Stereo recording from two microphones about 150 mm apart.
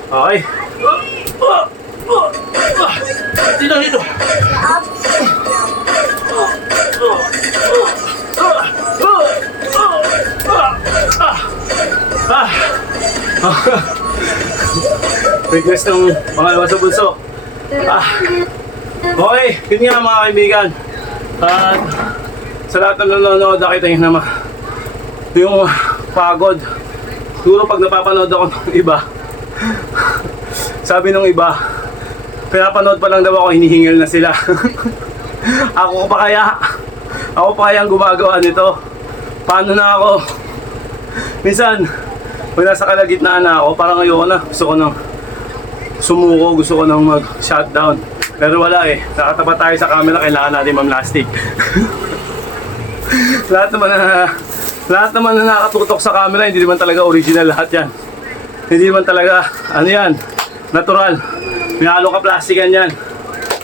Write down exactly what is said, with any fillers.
Okay. Dito, dito. Request ng pangalawa sa bulso. Ah. Okay, yun nga mga kaibigan. At sa lahat ng nanonood, nakita nyo naman yung pagod. Siguro pag napapanood ako ng iba, sabi ng iba, pinapanood pa lang daw ako, hinihingal na sila. Ako pa kaya? Ako pa kaya ang gumagawa nito? Paano na ako? Minsan, pag nasa kalagitnaan na ako, parang ayoko na. Gusto ko nang sumuko, gusto ko nang mag-shutdown. Pero wala eh. Nakatapat tayo sa camera, kailangan natin mamlastic. Lahat naman na lahat naman na nakatutok sa camera, hindi naman talaga original lahat yan. Hindi naman talaga, ano yan, natural. Minalo ka plastikan yan.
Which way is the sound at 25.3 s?
20° left (ahead or behind).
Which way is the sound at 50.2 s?
15° left (ahead or behind).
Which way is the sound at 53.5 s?
20° left (ahead or behind).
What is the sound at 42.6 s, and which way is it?
Speech, 15° left (ahead or behind).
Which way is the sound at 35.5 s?
15° left (ahead or behind).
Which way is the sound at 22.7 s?
20° left (ahead or behind).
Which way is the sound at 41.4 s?
15° left (ahead or behind).